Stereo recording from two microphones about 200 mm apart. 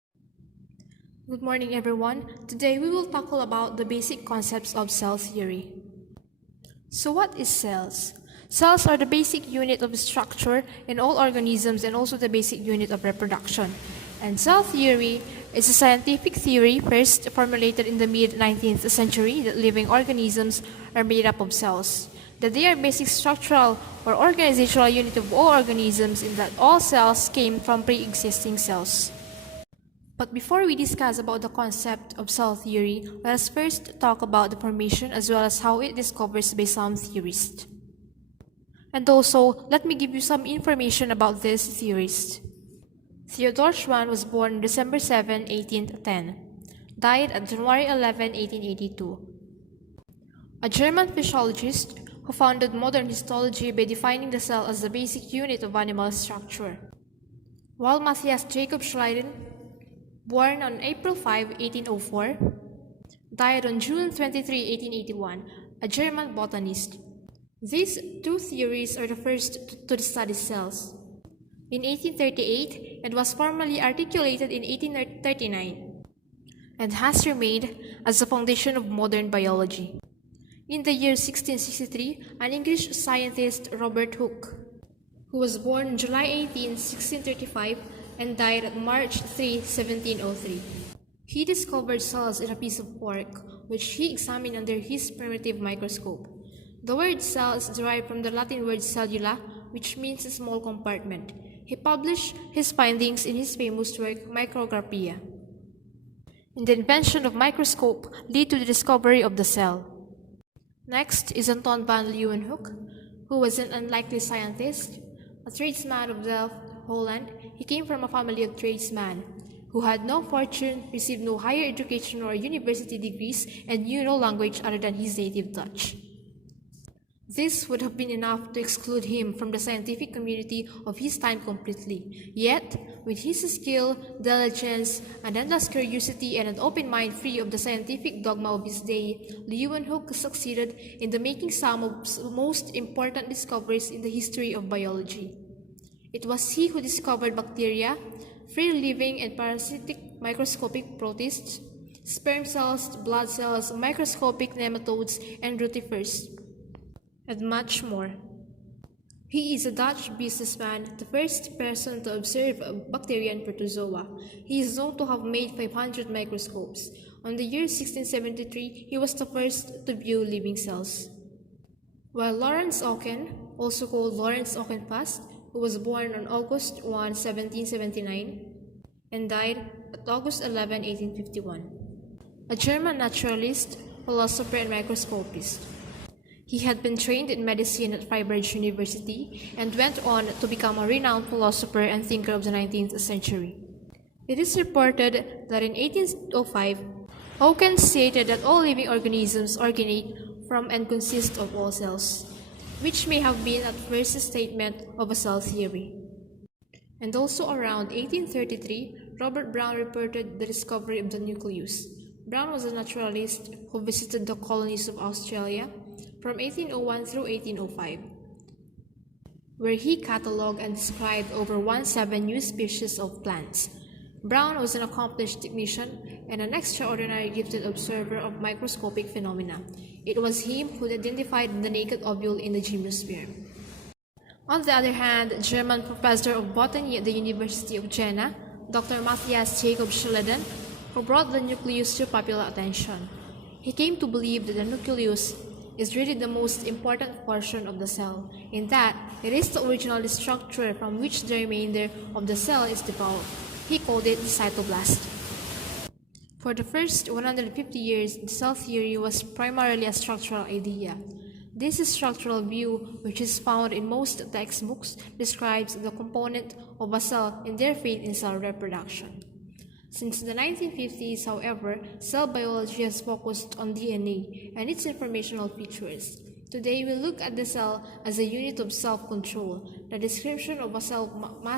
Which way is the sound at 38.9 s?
45° right (ahead or behind).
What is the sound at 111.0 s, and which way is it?
A woman's voice, 45° right (ahead or behind).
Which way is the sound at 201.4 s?
50° right (ahead or behind).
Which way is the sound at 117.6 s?
45° right (ahead or behind).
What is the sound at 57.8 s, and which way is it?
A woman's voice, 50° right (ahead or behind).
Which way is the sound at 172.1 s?
45° right (ahead or behind).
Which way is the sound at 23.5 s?
45° right (ahead or behind).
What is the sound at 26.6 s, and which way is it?
A woman's voice, 50° right (ahead or behind).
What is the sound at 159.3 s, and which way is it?
A woman's voice, 45° right (ahead or behind).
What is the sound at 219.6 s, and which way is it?
A woman's voice, 45° right (ahead or behind).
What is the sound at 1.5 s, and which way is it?
A woman's voice, 50° right (ahead or behind).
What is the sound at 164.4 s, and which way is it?
A woman's voice, 45° right (ahead or behind).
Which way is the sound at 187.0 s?
50° right (ahead or behind).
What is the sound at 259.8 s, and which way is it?
A woman's voice, 45° right (ahead or behind).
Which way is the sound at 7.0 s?
50° right (ahead or behind).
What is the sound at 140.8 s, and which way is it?
A woman's voice, 45° right (ahead or behind).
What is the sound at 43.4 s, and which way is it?
A woman's voice, 50° right (ahead or behind).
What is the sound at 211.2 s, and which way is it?
A woman's voice, 50° right (ahead or behind).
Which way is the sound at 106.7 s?
50° right (ahead or behind).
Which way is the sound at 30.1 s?
50° right (ahead or behind).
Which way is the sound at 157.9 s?
45° right (ahead or behind).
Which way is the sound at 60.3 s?
50° right (ahead or behind).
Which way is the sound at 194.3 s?
45° right (ahead or behind).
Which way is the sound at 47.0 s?
50° right (ahead or behind).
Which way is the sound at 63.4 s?
50° right (ahead or behind).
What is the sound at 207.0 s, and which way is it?
A woman's voice, 50° right (ahead or behind).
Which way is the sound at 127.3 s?
45° right (ahead or behind).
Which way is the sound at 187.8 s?
50° right (ahead or behind).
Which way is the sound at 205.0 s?
50° right (ahead or behind).